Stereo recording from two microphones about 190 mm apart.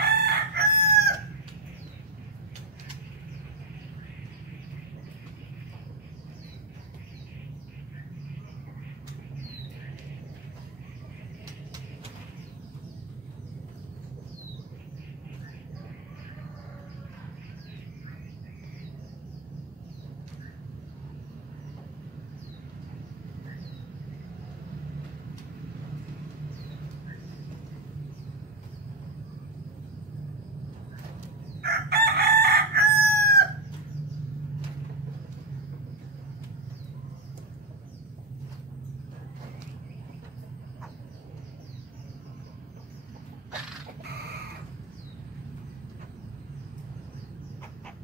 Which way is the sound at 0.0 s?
55° right (ahead or behind).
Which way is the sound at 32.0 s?
55° right (ahead or behind).